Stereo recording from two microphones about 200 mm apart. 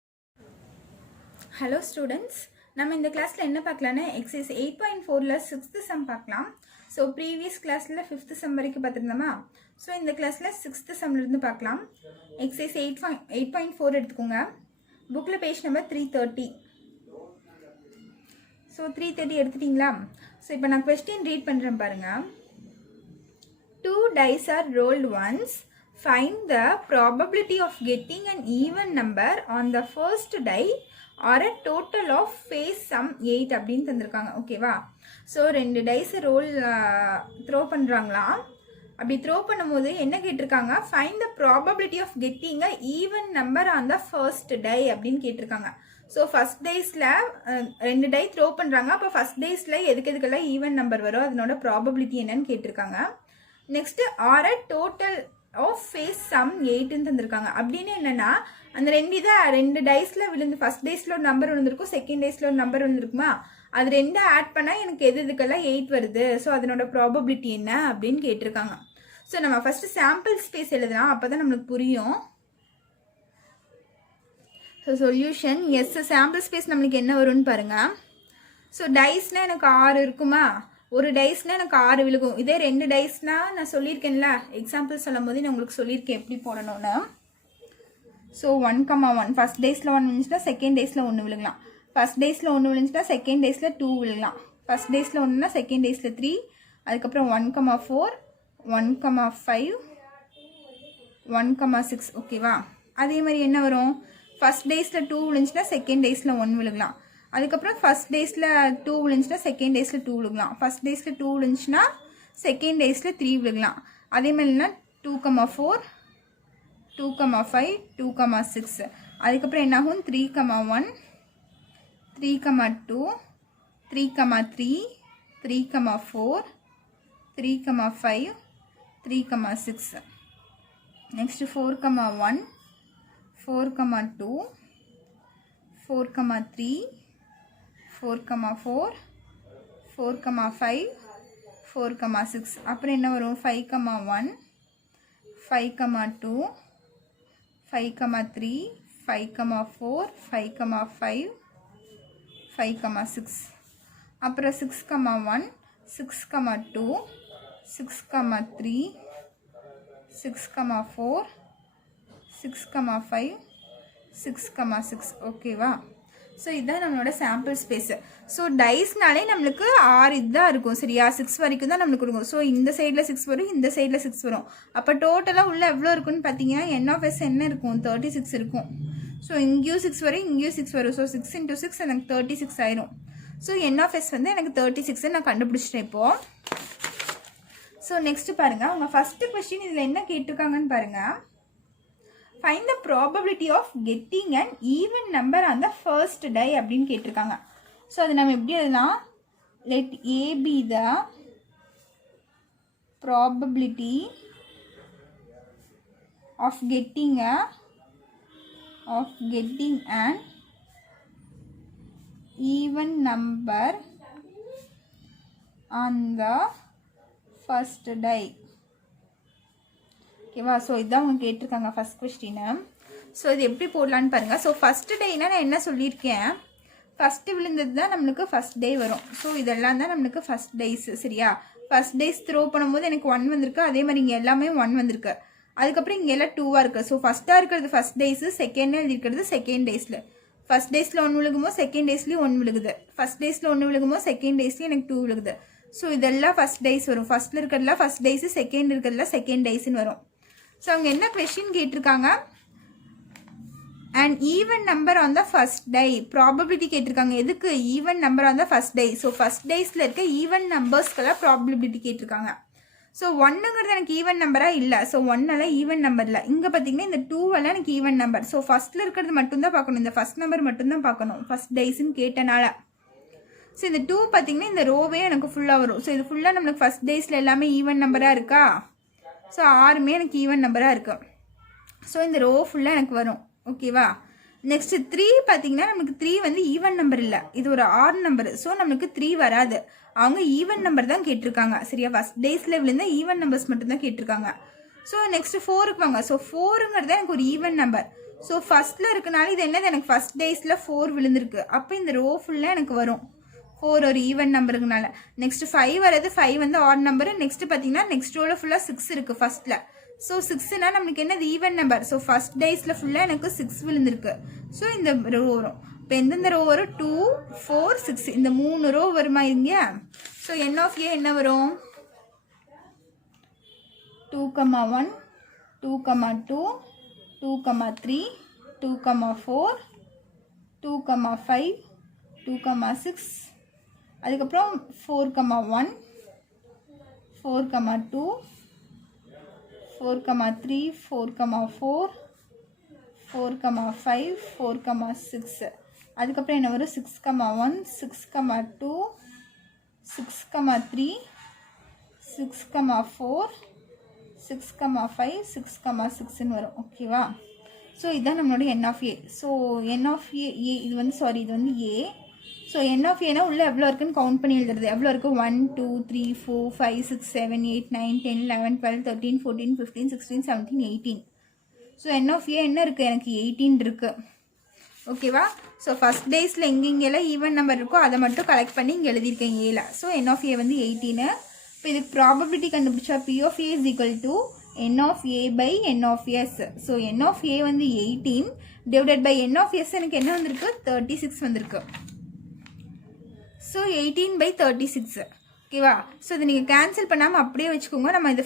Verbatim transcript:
Hello students, நம்ம இந்த கிளாஸ்ல என்ன பார்க்கலாம்னா exercise eight point four ல sixth sum பார்க்கலாம். So previous classல fifth sum வரைக்கும் பார்த்திருந்தோமா? So இந்த கிளாஸ்ல sixth sum ல இருந்து பார்க்கலாம். exercise eight point four எடுத்துக்கோங்க. bookல page number three thirty. So three thirty எடுத்துட்டீங்களா? So இப்போ நான் question read பண்றேன் பாருங்க. Two dice are rolled once. Find the probability of getting an even number on the first die or a total of face sum eight அப்படினு தந்திருக்காங்க. ஓகேவா? So ரெண்டு dice roll throw பண்றாங்களா? அப்படி throw பண்ணும்போது என்ன கேட்டிருக்காங்க? Find the probability of getting a even number on the first die அப்படினு கேட்டிருக்காங்க. So first diceல ரெண்டு die throw பண்றாங்க. அப்ப first diceல எதுக்கு எதுக்கெல்லாம் even number வரும் அதனோட probability என்னன்னு கேட்டிருக்காங்க. Next or a total of face sum eight ன்னு தந்திருக்காங்க. அப்படினே என்னன்னா அந்த ரெண்டு இத ரெண்டு டைஸ்ல விழுந்து ஃபர்ஸ்ட் டைஸ்ல ஒரு நம்பர் வந்திருக்கும், செகண்ட் டைஸ்ல ஒரு நம்பர் வந்திருக்குமா? அது ரெண்டு ஆட் பண்ணா எனக்கு எது எதுக்கெல்லாம் eight வருது, சோ அதனோட probability என்ன அப்படினு கேட்டிருக்காங்க. சோ நம்ம ஃபர்ஸ்ட் சாம்பிள் ஸ்பேஸ் எழுதலாம், அப்பதான் நமக்கு புரியும். So solution S sample space நமக்கு என்ன வரும்னு பாருங்க. சோ டைஸ்னா எனக்கு ஆறு இருக்குமா? ஒரு டைஸ்னா எனக்கு ஆறு விழுகும். இதே ரெண்டு டைஸ்னா நான் சொல்லியிருக்கேன்ல, எக்ஸாம்பிள் சொல்லும் போது நான் உங்களுக்கு சொல்லியிருக்கேன் எப்படி போடணும்னு. So one comma one first டைஸில் one விழுந்துச்சுன்னா second டைஸில் ஒன்று விழுங்கலாம். ஃபர்ஸ்ட் டைஸில் ஒன்று விழுந்துச்சுன்னா செகண்ட் டைஸில் டூ விழுங்கலாம். ஃபர்ஸ்ட் டைஸில் ஒன்றுனா செகண்ட் டைஸில் த்ரீ, அதுக்கப்புறம் one comma four, one comma five, one comma six. ஓகேவா? அதே மாதிரி என்ன வரும்? First டைஸில் two விழுந்துச்சுன்னா second டைஸில் one விழுங்கலாம். அதுக்கப்புறம் ஃபர்ஸ்ட் டேஸில் டூ விழுந்துச்சுன்னா செகண்ட் டேஸில் டூ விழுங்கலாம். ஃபர்ஸ்ட் டேஸில் டூ விழுந்துச்சுன்னா செகண்ட் டேஸில் த்ரீ விழுங்கலாம். அதே மாதிரினா two comma four, two comma five, two comma six. அதுக்கப்புறம் என்னாகும்? Three comma one, three comma two, three comma three, three comma four, three comma five, three comma six. Next four comma one, four comma two, four comma three, four comma four, four comma five, four comma six. அப்புறம் என்ன வரும்? Five comma one, five comma two, five comma three, five comma four, five comma five, five comma six. அப்புறம் six comma one, six comma two, six comma three, six comma four, six comma five, six comma six. ஓகேவா? So இதுதான் நம்மளோட sample space. So டைஸ்னாலே நம்மளுக்கு ஆறு இதுதான் இருக்கும், சரியா? Six வரைக்கும் தான் நம்மளுக்கு இருக்கும். ஸோ இந்த சைடில் சிக்ஸ் வரும், இந்த சைடில் சிக்ஸ் வரும். அப்போ டோட்டலாக உள்ள எவ்வளோ இருக்குன்னு பார்த்தீங்கன்னா என் ஆஃப் எஸ் என்ன இருக்கும்? தேர்ட்டி சிக்ஸ் இருக்கும். ஸோ இங்கேயும் சிக்ஸ் வரும், இங்கேயும் சிக்ஸ் வரும். ஸோ சிக்ஸ் இன்டூ சிக்ஸ் எனக்கு தேர்ட்டி சிக்ஸ் ஆயிரும். ஸோ என் ஆஃப் எஸ் வந்து எனக்கு தேர்ட்டி சிக்ஸ் நான் கண்டுபிடிச்சிட்டேன் இப்போது. ஸோ நெக்ஸ்ட் பாருங்கள், உங்கள் ஃபஸ்ட்டு கொஸ்டின் இதில் என்ன கேட்டிருக்காங்கன்னு பாருங்கள். Find the probability of getting an even number on the first die அப்படின்னு கேட்டிருக்காங்க. ஸோ அது நம்ம எப்படி எழுதலாம்? Let A be the probability of getting a of getting an even number on the first die. ஓகேவா? ஸோ இதுதான் அவங்க கேட்டிருக்காங்க ஃபஸ்ட் கொஸ்டினை. ஸோ இது எப்படி போடலான்னு பாருங்கள். ஸோ ஃபஸ்ட்டு டேனா நான் என்ன சொல்லியிருக்கேன், ஃபஸ்ட்டு விழுந்தது தான் நம்மளுக்கு ஃபஸ்ட் டே வரும். ஸோ இதெல்லாம் தான் நம்மளுக்கு ஃபஸ்ட் டேஸ். சரியா? ஃபஸ்ட் டேஸ் த்ரோ பண்ணும்போது எனக்கு ஒன் வந்திருக்கு, அதே மாதிரி இங்கே எல்லாமே ஒன் வந்திருக்கு. அதுக்கப்புறம் இங்கே எல்லாம் டூவாக இருக்குது. ஸோ ஃபஸ்ட்டாக இருக்கிறது ஃபஸ்ட் டேஸு, செகண்டாக எழுதிருக்கிறது செகண்ட் டேஸில். ஃபஸ்ட் டேஸில் ஒன்று விழுகுமோ செகண்ட் டேஸ்லேயும் ஒன்று விழுகுது, ஃபஸ்ட் டேஸில் ஒன்று விழுகுமோ செகண்ட் டேஸ்லேயும் எனக்கு டூ விழுகுது. ஸோ இதெல்லாம் ஃபஸ்ட் டேஸ் வரும். ஃபஸ்ட்டில் இருக்கிறதுலாம் ஃபஸ்ட் டேஸு, செகண்ட் இருக்கிறதுலாம் செகண்ட் டேஸ்ன்னு வரும். ஸோ அவங்க என்ன கொஸ்டின் கேட்டிருக்காங்க, and even number on the first day. Probability கேட்டிருக்காங்க. எதுக்கு? Even number on the first day. So first டேஸில் இருக்க ஈவன் நம்பர்ஸ்க்கெல்லாம் ப்ராபபிலிட்டி கேட்டிருக்காங்க. ஸோ ஒன்றுங்கிறது எனக்கு ஈவன் நம்பராக இல்லை. ஸோ ஒன்னெல்லாம் ஈவன் நம்பர் இல்லை. இங்கே பார்த்தீங்கன்னா இந்த டூவெல்லாம் எனக்கு ஈவன் நம்பர். ஸோ ஃபஸ்ட்டில் இருக்கிறது மட்டும்தான் பார்க்கணும், இந்த ஃபஸ்ட் நம்பர் மட்டும்தான் பார்க்கணும் ஃபஸ்ட் டேஸ்ன்னு கேட்டனால. ஸோ இந்த டூ பார்த்தீங்கன்னா இந்த ரோவே எனக்கு ஃபுல்லாக வரும். ஸோ இது ஃபுல்லாக நம்மளுக்கு ஃபஸ்ட் டேஸில் எல்லாமே ஈவன் நம்பராக இருக்கா? ஸோ ஆறுமே எனக்கு ஈவன் நம்பராக இருக்கும். ஸோ இந்த ரோ ஃபுல்லாக எனக்கு வரும். ஓகேவா? நெக்ஸ்ட்டு த்ரீ பார்த்தீங்கன்னா நமக்கு த்ரீ வந்து ஈவன் நம்பர் இல்லை, இது ஒரு ஆறு நம்பர். ஸோ நம்மளுக்கு த்ரீ வராது. அவங்க ஈவன் நம்பர் தான் கேட்டிருக்காங்க. சரியா? ஃபஸ்ட் டேஸில் விழுந்தால் ஈவன் நம்பர்ஸ் மட்டும்தான் கேட்டிருக்காங்க. ஸோ நெக்ஸ்ட்டு ஃபோருக்கு வாங்க. ஸோ ஃபோருங்கிறது எனக்கு ஒரு ஈவன் நம்பர். ஸோ ஃபஸ்ட்டில் இருக்கனால இது என்னது, எனக்கு ஃபஸ்ட் டேஸில் ஃபோர் விழுந்திருக்கு. அப்போ இந்த ரோ ஃபுல்லாக எனக்கு வரும். ஃபோர் ஒரு ஈவன் நம்பருக்குனால. நெக்ஸ்ட் ஃபைவ் வராது, ஃபைவ் வந்து ஆட் நம்பர். நெக்ஸ்ட் பார்த்தீங்கன்னா நெக்ஸ்ட் ரோல ஃபுல்லாக சிக்ஸ் இருக்குது ஃபர்ஸ்ட்ல. ஸோ சிக்ஸ்னா நம்மளுக்கு என்னது, ஈவன் நம்பர். ஸோ ஃபர்ஸ்ட் டேஸில் ஃபுல்லாக எனக்கு சிக்ஸ் விழுந்திருக்கு. ஸோ இந்த ரோ வரும். இப்போ எந்தெந்த ரோ வரும், டூ ஃபோர் சிக்ஸ், இந்த மூணு ரோ வருமா இங்கே? ஸோ என் ஆஃப் ஏ என்ன வரும், two comma one, two comma two, two comma three, two comma four, two comma five, two comma six, அதுக்கப்புறம் four comma one, four comma two, four comma three, four comma four, four comma five, four comma six, அதுக்கப்புறம் என்ன வரும், six comma one, six comma two, six comma three, six comma four, six comma five, six comma சிக்ஸ்ன்னு வரும். ஓகேவா? So இதுதான் நம்மளோட என் of A. So N of ஏ ஏ இது வந்து sorry இது வந்து ஏ. ஸோ என் ஆஃப் ஏனா உள்ளே எவ்வளோ இருக்குன்னு கவுண்ட் பண்ணி எழுதுறது. எவ்வளோ இருக்குது, one two three four five six seven eight nine ten eleven twelve thirteen fourteen fifteen sixteen seventeen eighteen. So N of ஏ என்ன இருக்குது, எனக்கு எயிட்டீன் இருக்குது. ஓகேவா? ஸோ ஃபஸ்ட் டேஸில் எங்கே இங்கெல்லாம் ஈவன் நம்பர் இருக்கோ அதை மட்டும் கலெக்ட் பண்ணி இங்கே எழுதியிருக்கேன் ஏல. ஸோ என் ஆஃப் ஏ வந்து எயிட்டீனு. இப்போ இதுக்கு ப்ராபபிலிட்டி கண்டுபிடிச்சா P of A is equal to N of A by N of S. So N of ஏ வந்து eighteen divided by N of S எனக்கு என்ன வந்திருக்கு, தேர்ட்டி சிக்ஸ் வந்திருக்கு. So eighteen by thirty six. ஓகேவா? So இதை நீங்கள் cancel பண்ணாமல் அப்படியே வச்சுக்கோங்க. நம்ம இதை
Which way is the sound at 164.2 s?
45° left (ahead or behind).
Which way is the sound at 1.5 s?
60° left (ahead or behind).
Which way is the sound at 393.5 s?
45° left (ahead or behind).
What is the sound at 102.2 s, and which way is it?
A woman's voice, 55° left (ahead or behind).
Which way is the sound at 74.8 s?
50° left (ahead or behind).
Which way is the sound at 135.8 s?
40° left (ahead or behind).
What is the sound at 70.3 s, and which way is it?
A woman's voice, 55° left (ahead or behind).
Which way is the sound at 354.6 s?
30° left (ahead or behind).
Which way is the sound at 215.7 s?
25° left (ahead or behind).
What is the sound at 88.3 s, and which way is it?
A woman's voice, 45° left (ahead or behind).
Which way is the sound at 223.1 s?
55° left (ahead or behind).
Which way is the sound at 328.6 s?
35° left (ahead or behind).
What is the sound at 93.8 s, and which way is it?
Speech, 40° left (ahead or behind).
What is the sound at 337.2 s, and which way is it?
A woman's voice, 35° left (ahead or behind).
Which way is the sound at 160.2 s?
45° left (ahead or behind).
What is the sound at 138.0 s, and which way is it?
A woman's voice, 45° left (ahead or behind).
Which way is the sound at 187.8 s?
50° left (ahead or behind).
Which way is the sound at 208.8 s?
25° left (ahead or behind).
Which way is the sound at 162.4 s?
45° left (ahead or behind).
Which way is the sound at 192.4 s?
50° left (ahead or behind).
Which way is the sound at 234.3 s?
45° left (ahead or behind).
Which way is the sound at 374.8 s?
50° left (ahead or behind).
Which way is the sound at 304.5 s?
50° left (ahead or behind).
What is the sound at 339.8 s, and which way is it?
A woman's voice, 35° left (ahead or behind).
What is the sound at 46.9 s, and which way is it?
A woman's voice, 55° left (ahead or behind).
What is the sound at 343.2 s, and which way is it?
A woman's voice, 35° left (ahead or behind).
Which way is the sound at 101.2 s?
40° left (ahead or behind).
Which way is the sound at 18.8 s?
55° left (ahead or behind).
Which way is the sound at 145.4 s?
45° left (ahead or behind).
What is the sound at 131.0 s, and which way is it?
A woman's voice, 45° left (ahead or behind).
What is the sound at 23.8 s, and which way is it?
A woman's voice, 45° left (ahead or behind).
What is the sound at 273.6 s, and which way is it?
A woman's voice, 50° left (ahead or behind).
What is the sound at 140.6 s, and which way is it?
A woman's voice, 45° left (ahead or behind).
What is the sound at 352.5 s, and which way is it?
Speech, 30° left (ahead or behind).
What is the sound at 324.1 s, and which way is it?
Speech, 35° left (ahead or behind).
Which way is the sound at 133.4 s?
40° left (ahead or behind).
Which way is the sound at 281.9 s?
50° left (ahead or behind).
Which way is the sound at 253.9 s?
50° left (ahead or behind).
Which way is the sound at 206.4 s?
25° left (ahead or behind).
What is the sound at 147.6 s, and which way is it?
A woman's voice, 45° left (ahead or behind).